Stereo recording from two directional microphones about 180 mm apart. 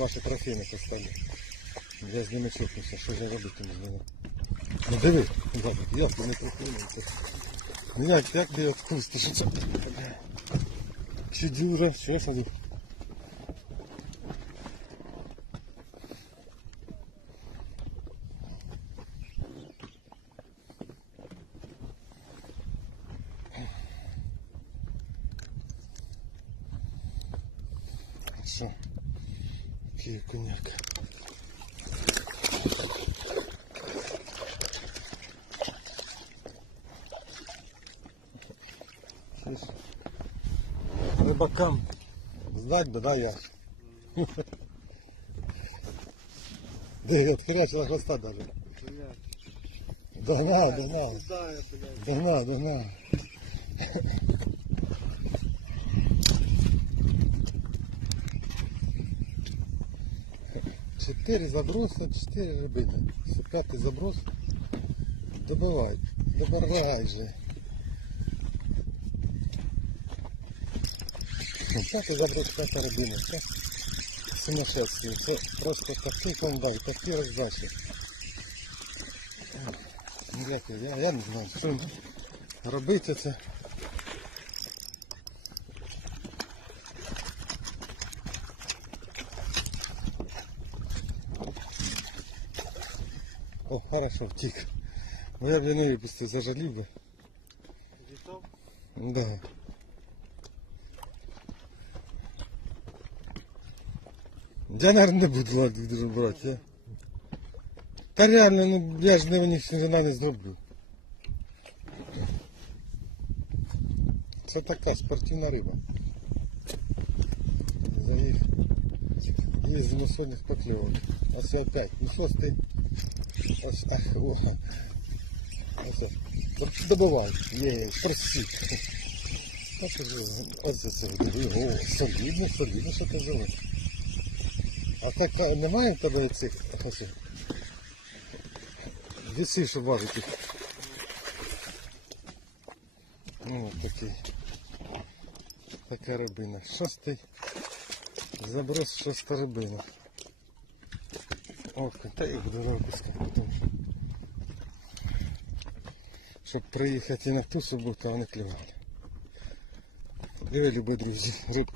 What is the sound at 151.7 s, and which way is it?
Speech, 60° left (ahead or behind).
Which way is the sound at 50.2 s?
50° left (ahead or behind).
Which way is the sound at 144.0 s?
60° left (ahead or behind).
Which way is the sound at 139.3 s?
65° left (ahead or behind).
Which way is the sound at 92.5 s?
20° right (ahead or behind).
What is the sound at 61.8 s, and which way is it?
Speech, 60° left (ahead or behind).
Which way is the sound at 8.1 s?
65° left (ahead or behind).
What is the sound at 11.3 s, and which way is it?
Speech, 50° left (ahead or behind).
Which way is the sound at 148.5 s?
60° left (ahead or behind).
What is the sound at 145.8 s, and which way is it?
Speech, 55° left (ahead or behind).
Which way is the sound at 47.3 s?
35° left (ahead or behind).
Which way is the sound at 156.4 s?
60° left (ahead or behind).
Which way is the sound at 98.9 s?
60° left (ahead or behind).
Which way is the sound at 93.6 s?
60° left (ahead or behind).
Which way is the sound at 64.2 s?
35° right (ahead or behind).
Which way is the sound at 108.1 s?
60° left (ahead or behind).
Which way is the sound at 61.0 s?
60° left (ahead or behind).